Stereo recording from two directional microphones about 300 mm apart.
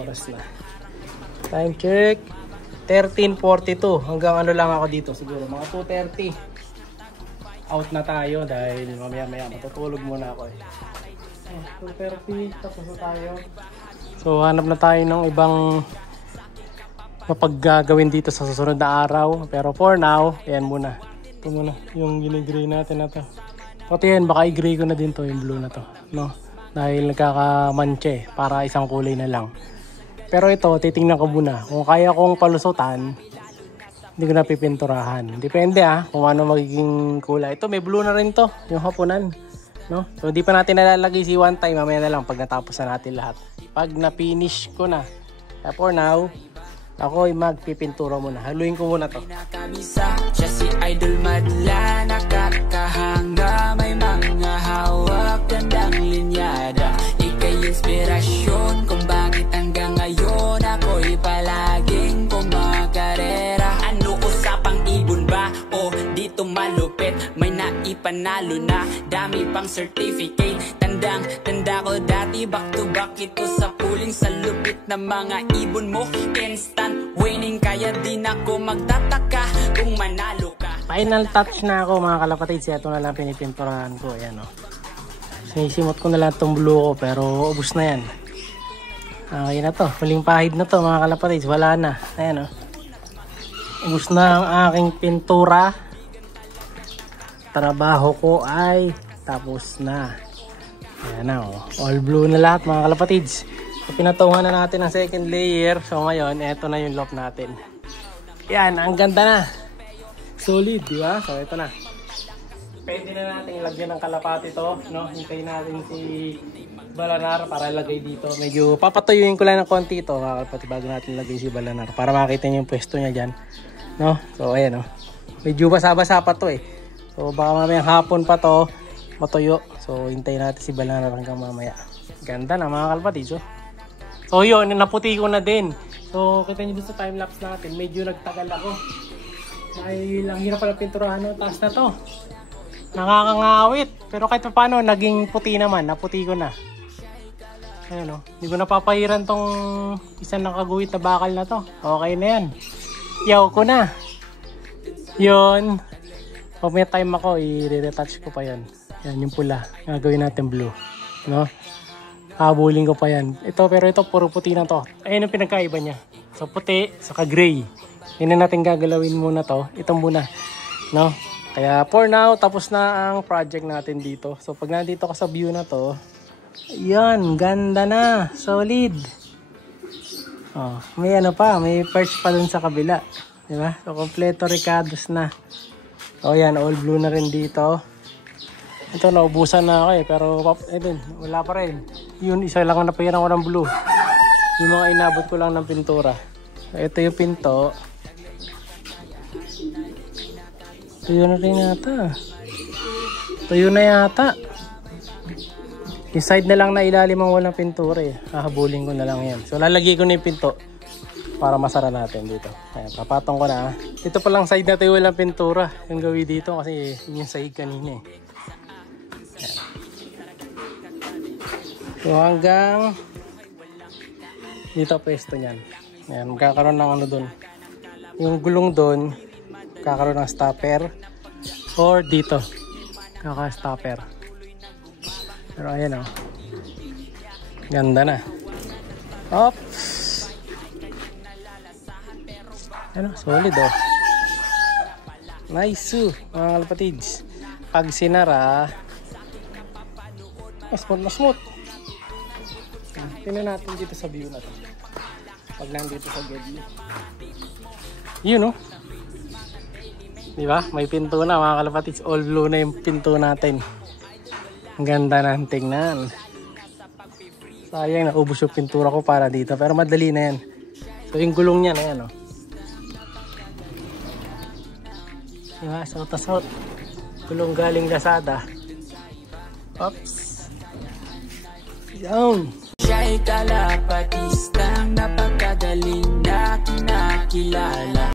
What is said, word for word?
Oras na. Time check. thirteen forty-two. Hanggang ano lang ako dito siguro. Mga two thirty. Out na tayo dahil mamaya maya matutulog muna ako eh. two thirty. Tapos na tayo. So hanap na tayo ng ibang mapaggagawin dito sa susunod na araw. Pero for now, ayan muna. Ito muna. Yung ginigray natin na to. Pati yan, baka i-gray ko na din to yung blue na to. No? Dahil nagkakamanche para isang kulay na lang. Pero ito, titingnan ko muna. Kung kaya kong palusutan, hindi ko na pipinturahan. Depende ah, kung ano magiging kulay. Ito, may blue na rin to, yung hapunan. No? So, hindi pa natin nalalagay si one time. Mamaya na lang pag natapos na natin lahat. Pag na-finish ko na. Kaya for now, ako ay magpipintura muna. Haluin ko muna to. Siya si Idol Madla, nakakahanga, may mga hawak, gandang linyada. Ika'y inspirasyon kung bakit hanggang ngayon ako'y palaging kumakarera. Ano usapang ibon ba? O dito malupit, may naipanalo na, dami pang certificate. Tandang, tanda ko dati, back to back ito sa puling sa lupit na mga ibon mo. Instant winning, kaya din ako magtataka kung manalo ka. Final touch na ako mga kalapatids. Ito na lang pinipinturahan ko. Ayan o. Sinisimot ko na lang itong blue ko pero ubus na yan. Okay na to. Huling pahid na to mga kalapatids. Wala na. Ayan o. Ubus na ang aking pintura. Trabaho ko ay tapos na. Ayan na o. All blue na lahat mga kalapatids. So, pinatungan na natin ang second layer. So ngayon, eto na yung loft natin. Yan, ang ganda na. Solid, di ba? So ito na. Pwede na natin ilagyan ng kalapati to, no? Hintayin natin si Balanar para ilagay dito. Medyo papatuyuin ko lang ng konti ito, mga kalapati, bago natin ilagay si Balanar para makita niyo yung pwesto niya diyan, no? So ayan, no. Medyo basa-basa pa to eh. So baka mamayang hapon pa to matuyo. So hintayin natin si Balanar hanggang mamaya. Ganda na mga kalapati, so. So yun, naputi ko na din. So kita niyo sa time lapse natin, medyo nagtagal ako. Dahil ang hirap pala pinturahan ng taas na to. Nakakangawit. Pero kahit pa paano, naging puti naman. Naputi ko na. Ayan o. Hindi ko napapahiran tong isang nakaguhit na bakal na to. Okay na yan. Yaw ko na. Yun. Pag may time ako, i-retouch ko pa yan. Yan yung pula. Gagawin natin blue. No? Habulin ko pa yan. Ito, pero ito, puro puti na to. Ayun ang pinagkaiba niya. So puti, saka gray. Yun na natin gagalawin muna to. Ito muna. No? Kaya for now, tapos na ang project natin dito. So pag nandito ka sa view na to, yan, ganda na. Solid. Oh, may ano pa, may perch pa dun sa kabila. Diba? So kompleto ricados na. O yan, all blue na rin dito. Ito, naubusan na ako eh. Pero ito, wala pa rin. Yun, isa lang ang napahiran ko ng blue. Yung mga inabot ko lang ng pintura. So, ito yung pinto. Tuyo na rin yata. Tuyo na yata. Yung side na lang na ilalim ang walang pintura eh. Hahabulin ko na lang yan. So lalagay ko na yung pinto para masara natin dito. Ayan, papatong ko na. Dito pa lang side na tayo walang pintura. Yung gawin dito kasi yun yung side kanina eh. Ayan. So hanggang dito pwesto nyan. Ayan, magkakaroon ng ano dun. Yung gulong dun, kakaroon ng stopper or dito kaka-stopper. Pero ayan o, ganda na. Oops, ano, solid o. Nice o mga kalapatids. Pag sinara, mas smooth na smooth. Tingnan natin dito sa view na to. Pag nandito sa gedli, yun o. Diba? May pinto na mga kalapatids. All blue na yung pinto natin. Ang ganda ng tingnan. Sayang naubos yung pintura ko para dito. Pero madali na yan. So yung gulong niya na yan. Oh. Diba? South to south. Gulong galing Lazada. Oops. Yan. Siya'y kalapatistang napakagaling na kinakilala.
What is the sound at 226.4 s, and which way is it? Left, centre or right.
Speech, left.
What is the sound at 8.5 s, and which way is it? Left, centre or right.
Speech, centre.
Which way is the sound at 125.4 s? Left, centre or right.
Centre.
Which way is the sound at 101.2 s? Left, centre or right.
Centre.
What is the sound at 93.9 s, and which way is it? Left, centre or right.
Speech, centre.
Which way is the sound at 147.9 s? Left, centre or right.
Centre.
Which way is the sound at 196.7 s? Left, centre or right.
Centre.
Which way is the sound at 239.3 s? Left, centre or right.
Centre.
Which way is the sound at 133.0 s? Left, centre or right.
Centre.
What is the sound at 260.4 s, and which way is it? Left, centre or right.
Speech, centre.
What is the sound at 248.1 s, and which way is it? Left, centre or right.
Speech, left.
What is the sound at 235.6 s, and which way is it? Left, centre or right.
Speech, centre.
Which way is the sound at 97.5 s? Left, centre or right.
Centre.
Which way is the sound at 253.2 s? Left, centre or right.
Centre.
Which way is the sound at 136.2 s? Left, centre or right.
Left.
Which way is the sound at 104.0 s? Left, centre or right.
Centre.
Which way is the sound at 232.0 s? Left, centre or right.
Centre.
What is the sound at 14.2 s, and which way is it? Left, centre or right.
Speech, centre.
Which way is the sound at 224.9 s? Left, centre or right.
Left.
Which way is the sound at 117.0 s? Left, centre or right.
Centre.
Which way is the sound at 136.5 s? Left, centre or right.
Centre.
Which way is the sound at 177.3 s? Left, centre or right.
Centre.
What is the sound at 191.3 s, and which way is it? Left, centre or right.
Speech, centre.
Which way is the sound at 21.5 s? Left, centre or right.
Left.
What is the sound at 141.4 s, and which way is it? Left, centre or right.
Speech, left.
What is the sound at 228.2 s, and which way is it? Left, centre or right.
Speech, centre.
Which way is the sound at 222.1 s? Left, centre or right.
Left.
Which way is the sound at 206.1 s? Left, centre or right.
Centre.